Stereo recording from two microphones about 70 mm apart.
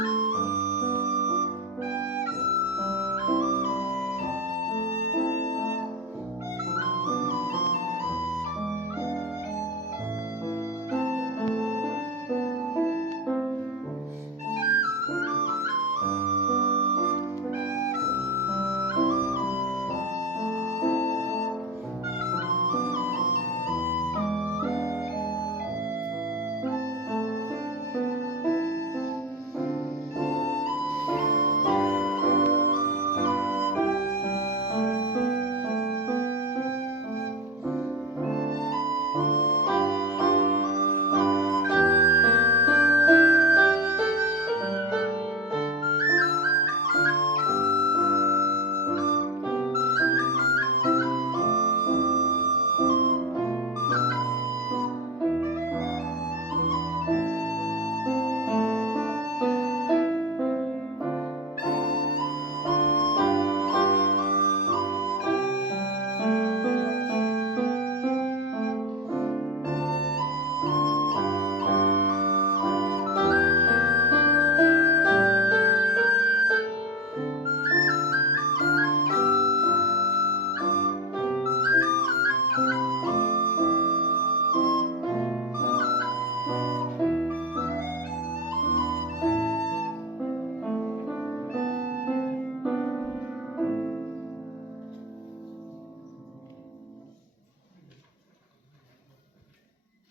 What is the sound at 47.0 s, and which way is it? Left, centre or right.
Flute, right.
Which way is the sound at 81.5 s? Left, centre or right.
Right.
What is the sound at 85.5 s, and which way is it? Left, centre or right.
Flute, right.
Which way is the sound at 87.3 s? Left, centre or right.
Right.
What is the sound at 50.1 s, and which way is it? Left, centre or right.
Flute, right.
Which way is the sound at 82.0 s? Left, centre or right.
Right.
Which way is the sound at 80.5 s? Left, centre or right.
Right.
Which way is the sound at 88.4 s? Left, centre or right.
Right.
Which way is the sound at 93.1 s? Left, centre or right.
Centre.